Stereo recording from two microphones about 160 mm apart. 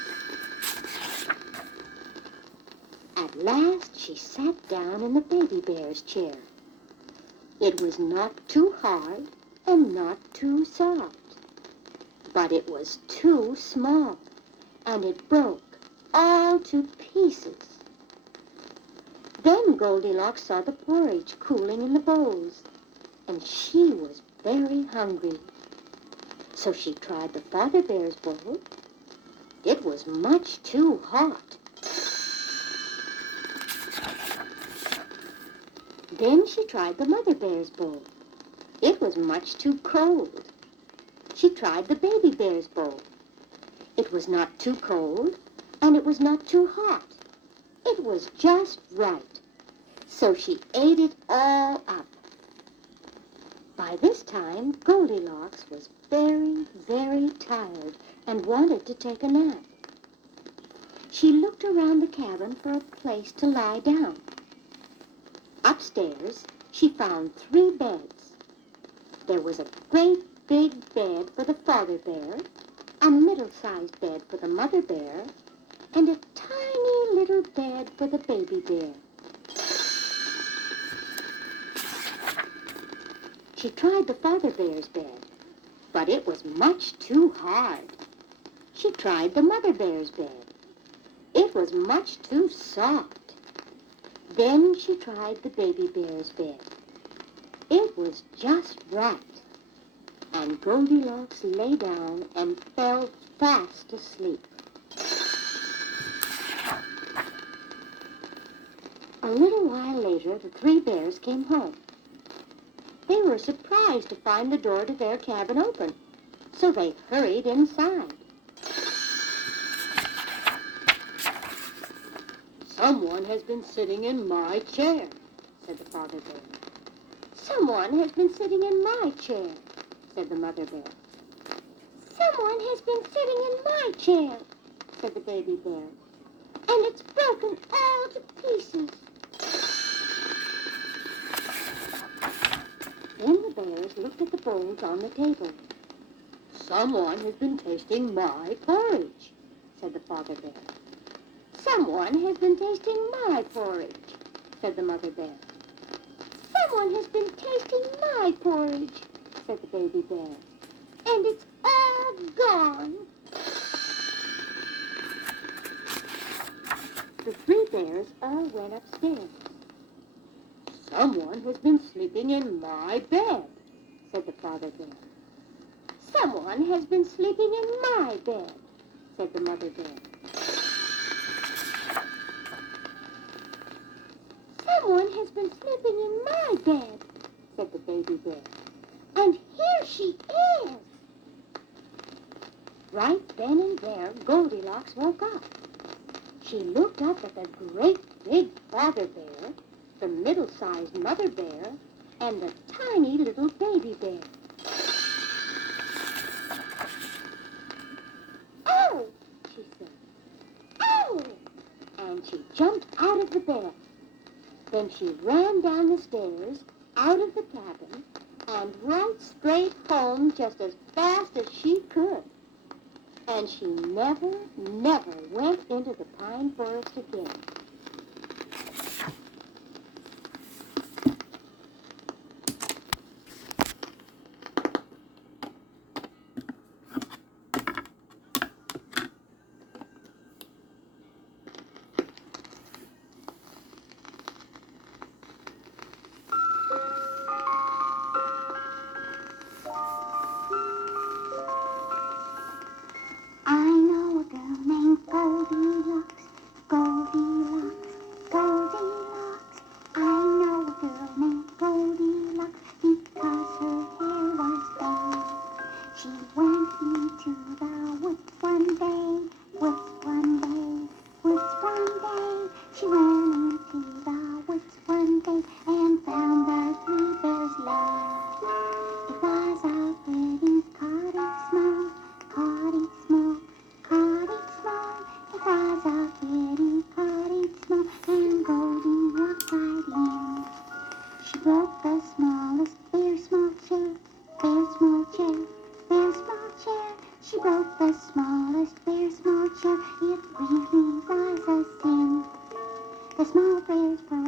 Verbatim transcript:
At last she sat down in the baby bear's chair. It was not too hard and not too soft, but it was too small, and it broke all to pieces. Then Goldilocks saw the porridge cooling in the bowls, and she was very hungry. So she tried the Father Bear's bowl. It was much too hot. Then she tried the Mother Bear's bowl. It was much too cold. She tried the Baby Bear's bowl. It was not too cold, and it was not too hot. It was just right. So she ate it all up. By this time, Goldilocks was very, very tired and wanted to take a nap. She looked around the cabin for a place to lie down. Upstairs, she found three beds. There was a great big bed for the Father Bear, a middle-sized bed for the Mother Bear, and a tiny little bed for the Baby Bear. She tried the Father Bear's bed, but it was much too hard. She tried the Mother Bear's bed. It was much too soft. Then she tried the Baby Bear's bed. It was just right. And Goldilocks lay down and fell fast asleep. A little while later, the three bears came home. They were surprised to find the door to their cabin open, so they hurried inside. "Someone has been sitting in my chair," said the Father Bear. "Someone has been sitting in my chair," said the Mother Bear. "Someone has been sitting in my chair," said the Baby Bear. "And it's broken all to pieces." Then the bears looked at the bowls on the table. "Someone has been tasting my porridge," said the Father Bear. "Someone has been tasting my porridge," said the Mother Bear. "Someone has been tasting my porridge," said the Baby Bear. "And it's all gone." The three bears all went upstairs. Someone has been sleeping in my bed, said the Father Bear. Someone has been sleeping in my bed, said the Mother Bear. Someone has been sleeping in my bed, said the Baby Bear. And here she is! Right then and there, Goldilocks woke up. She looked up at the great big Father Bear, the middle-sized Mother Bear, and the tiny little Baby Bear. Oh, she said. Oh! And she jumped out of the bed. Then she ran down the stairs, out of the cabin, and right straight home just as fast as she could. And she never, never went into the pine forest again. The small bears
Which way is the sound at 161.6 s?
45° right (ahead or behind).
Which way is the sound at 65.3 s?
45° right (ahead or behind).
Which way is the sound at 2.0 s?
45° right (ahead or behind).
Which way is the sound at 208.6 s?
45° right (ahead or behind).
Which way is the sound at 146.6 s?
40° right (ahead or behind).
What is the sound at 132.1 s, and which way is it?
Speech, 45° right (ahead or behind).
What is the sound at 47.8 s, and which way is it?
A woman's voice, 45° right (ahead or behind).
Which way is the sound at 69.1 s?
45° right (ahead or behind).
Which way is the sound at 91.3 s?
45° right (ahead or behind).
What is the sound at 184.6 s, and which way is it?
Speech, 45° right (ahead or behind).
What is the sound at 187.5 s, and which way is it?
Speech, 45° right (ahead or behind).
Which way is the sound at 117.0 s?
45° right (ahead or behind).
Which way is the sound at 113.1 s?
45° right (ahead or behind).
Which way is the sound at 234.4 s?
60° right (ahead or behind).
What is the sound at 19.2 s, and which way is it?
Speech, 45° right (ahead or behind).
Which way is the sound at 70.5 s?
45° right (ahead or behind).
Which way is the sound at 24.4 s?
45° right (ahead or behind).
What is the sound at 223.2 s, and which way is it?
A woman's voice, 45° right (ahead or behind).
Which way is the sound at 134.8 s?
45° right (ahead or behind).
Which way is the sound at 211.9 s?
45° right (ahead or behind).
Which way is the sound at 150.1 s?
45° right (ahead or behind).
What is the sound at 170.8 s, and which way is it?
Speech, 45° right (ahead or behind).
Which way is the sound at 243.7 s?
25° right (ahead or behind).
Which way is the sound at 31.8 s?
40° right (ahead or behind).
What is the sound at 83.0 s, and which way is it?
Speech, 45° right (ahead or behind).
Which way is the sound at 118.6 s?
45° right (ahead or behind).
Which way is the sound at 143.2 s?
50° right (ahead or behind).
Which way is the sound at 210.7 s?
45° right (ahead or behind).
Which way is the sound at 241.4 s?
50° right (ahead or behind).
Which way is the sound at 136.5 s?
45° right (ahead or behind).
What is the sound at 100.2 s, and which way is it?
Speech, 45° right (ahead or behind).